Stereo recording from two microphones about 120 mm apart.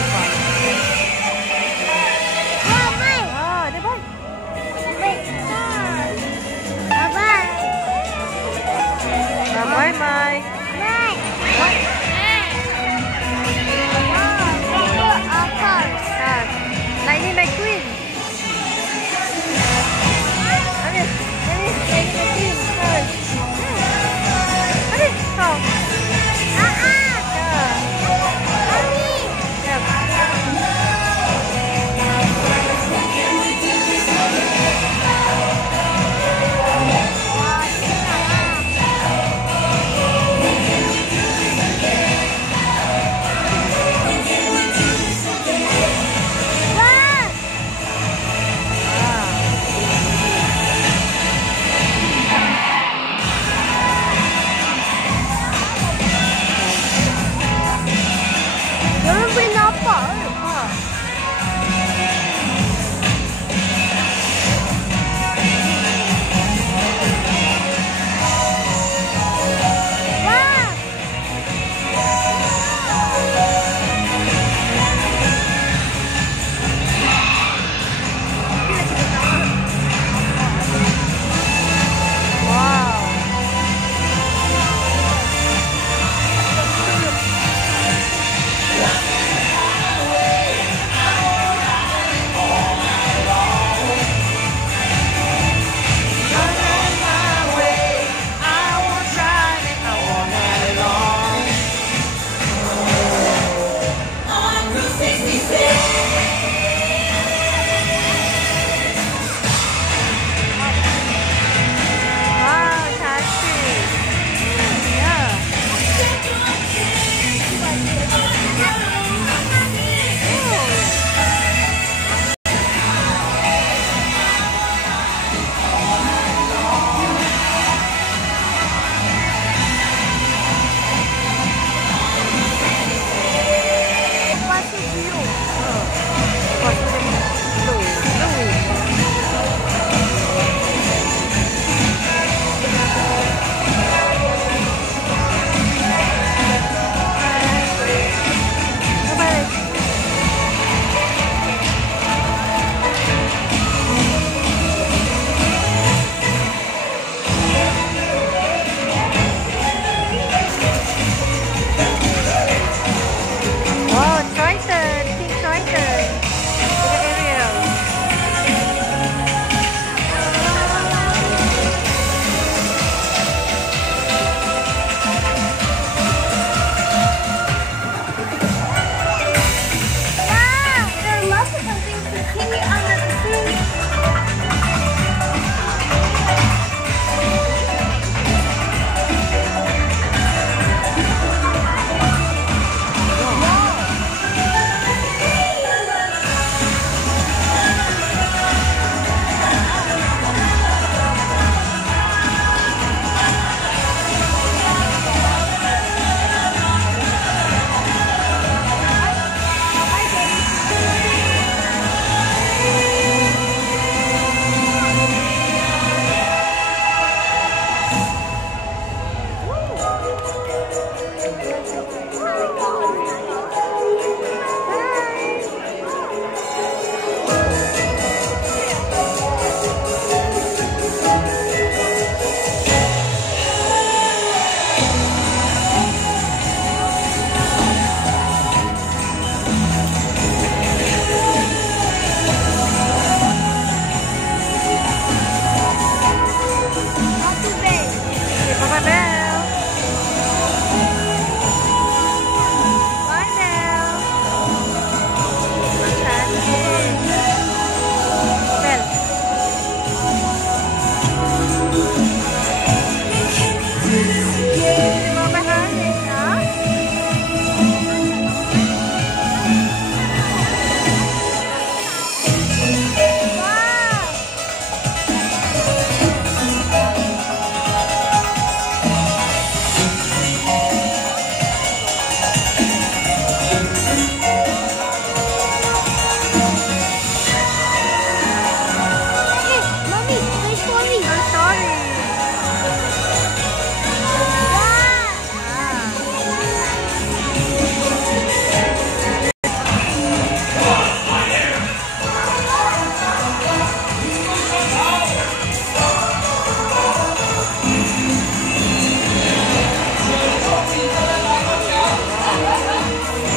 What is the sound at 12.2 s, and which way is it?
Music, 5° left (ahead or behind).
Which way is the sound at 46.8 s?
15° left (ahead or behind).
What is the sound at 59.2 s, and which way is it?
Music, 25° right (ahead or behind).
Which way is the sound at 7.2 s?
Centre (ahead or behind).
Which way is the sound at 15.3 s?
30° right (ahead or behind).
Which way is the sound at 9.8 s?
5° left (ahead or behind).